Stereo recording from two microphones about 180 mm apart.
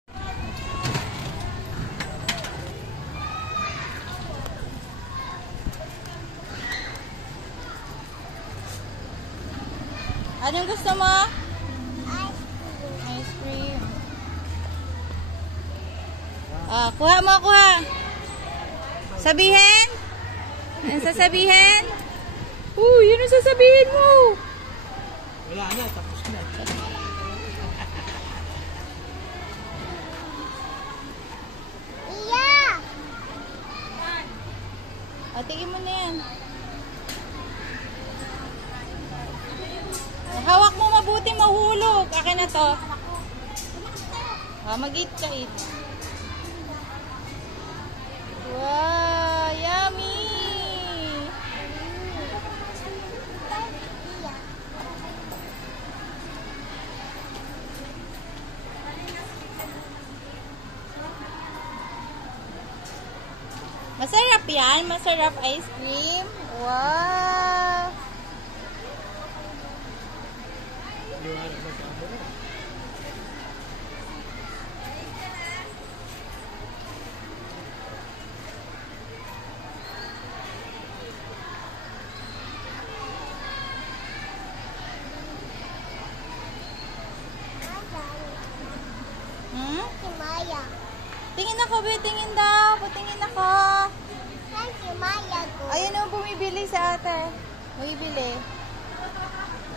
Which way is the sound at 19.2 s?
50° right (ahead or behind).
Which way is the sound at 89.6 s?
20° right (ahead or behind).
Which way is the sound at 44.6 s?
25° right (ahead or behind).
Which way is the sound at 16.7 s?
30° right (ahead or behind).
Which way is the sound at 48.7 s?
30° right (ahead or behind).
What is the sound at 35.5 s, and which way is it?
A child's voice, 40° right (ahead or behind).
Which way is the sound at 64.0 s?
35° right (ahead or behind).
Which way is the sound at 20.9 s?
55° right (ahead or behind).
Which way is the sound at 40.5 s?
35° right (ahead or behind).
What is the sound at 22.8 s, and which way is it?
Speech, 55° right (ahead or behind).